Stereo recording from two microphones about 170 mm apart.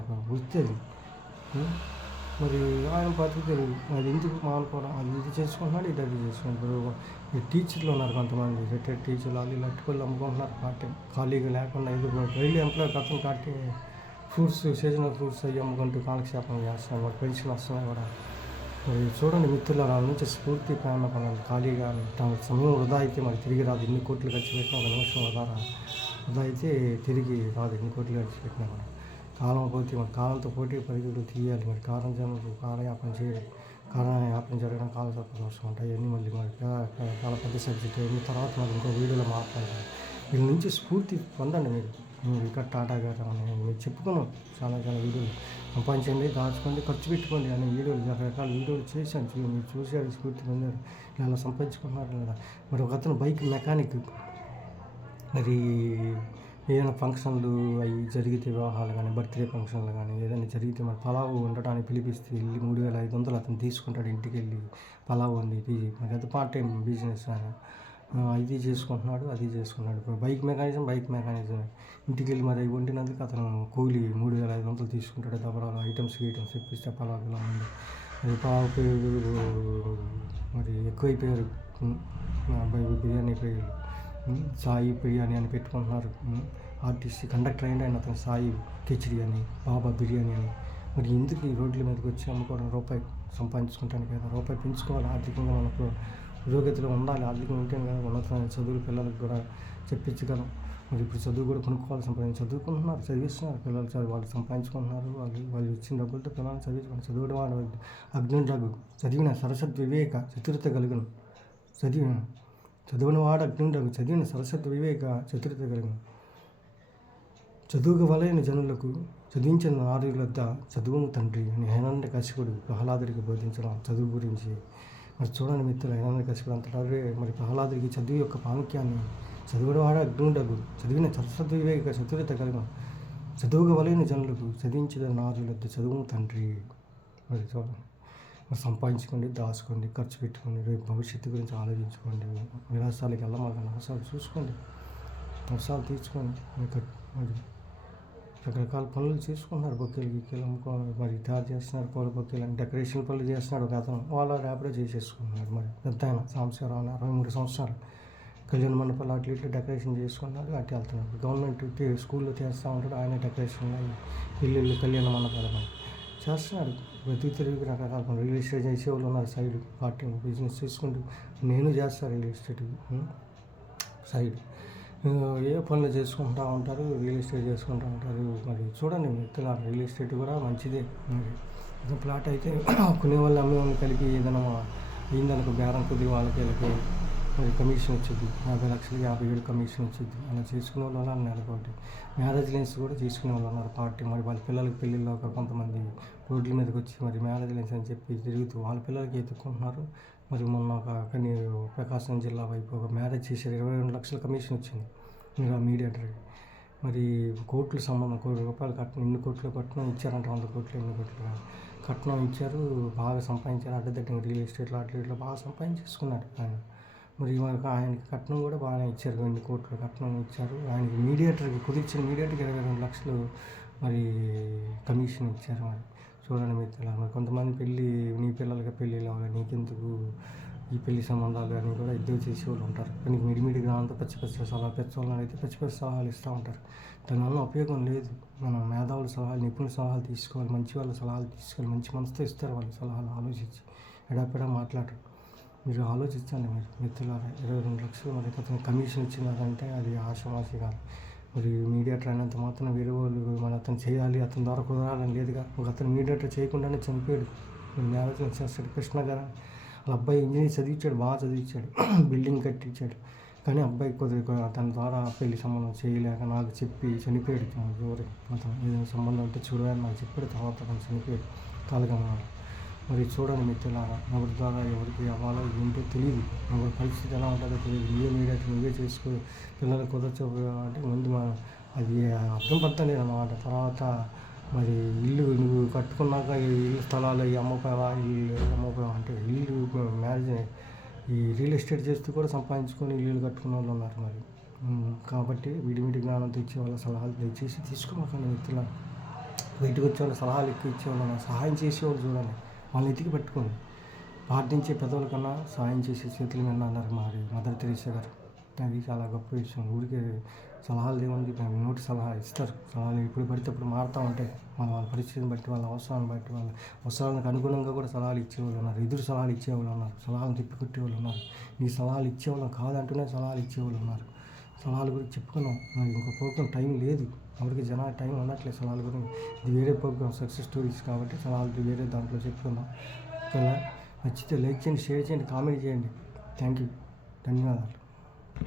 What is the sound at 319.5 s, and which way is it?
Speech, 25° right (ahead or behind).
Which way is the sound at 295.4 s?
20° right (ahead or behind).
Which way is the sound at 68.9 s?
25° right (ahead or behind).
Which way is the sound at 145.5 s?
15° right (ahead or behind).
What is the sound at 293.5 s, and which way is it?
Speech, 30° right (ahead or behind).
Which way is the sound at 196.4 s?
20° right (ahead or behind).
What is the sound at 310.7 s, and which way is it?
Speech, 15° right (ahead or behind).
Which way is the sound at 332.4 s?
30° right (ahead or behind).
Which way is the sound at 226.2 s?
25° right (ahead or behind).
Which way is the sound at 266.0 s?
30° right (ahead or behind).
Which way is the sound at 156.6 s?
25° right (ahead or behind).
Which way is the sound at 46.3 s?
30° right (ahead or behind).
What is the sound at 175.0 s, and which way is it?
Speech, 20° right (ahead or behind).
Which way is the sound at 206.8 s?
15° right (ahead or behind).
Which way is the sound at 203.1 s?
15° right (ahead or behind).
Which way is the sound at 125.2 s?
15° right (ahead or behind).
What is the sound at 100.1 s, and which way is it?
Speech, 15° right (ahead or behind).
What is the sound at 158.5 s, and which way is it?
Speech, 20° right (ahead or behind).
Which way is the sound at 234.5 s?
30° right (ahead or behind).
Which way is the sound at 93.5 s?
15° right (ahead or behind).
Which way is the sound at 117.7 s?
15° right (ahead or behind).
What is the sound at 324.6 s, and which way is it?
Speech, 15° right (ahead or behind).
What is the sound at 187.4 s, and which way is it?
Speech, 15° right (ahead or behind).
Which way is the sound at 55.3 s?
10° right (ahead or behind).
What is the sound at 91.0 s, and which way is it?
Speech, 15° right (ahead or behind).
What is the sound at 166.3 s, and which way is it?
Speech, 35° right (ahead or behind).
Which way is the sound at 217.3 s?
20° right (ahead or behind).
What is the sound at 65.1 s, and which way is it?
Speech, 15° right (ahead or behind).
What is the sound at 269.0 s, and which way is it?
Speech, 25° right (ahead or behind).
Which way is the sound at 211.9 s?
20° right (ahead or behind).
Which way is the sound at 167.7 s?
30° right (ahead or behind).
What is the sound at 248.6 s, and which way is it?
Speech, 15° right (ahead or behind).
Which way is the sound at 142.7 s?
15° right (ahead or behind).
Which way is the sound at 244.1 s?
25° right (ahead or behind).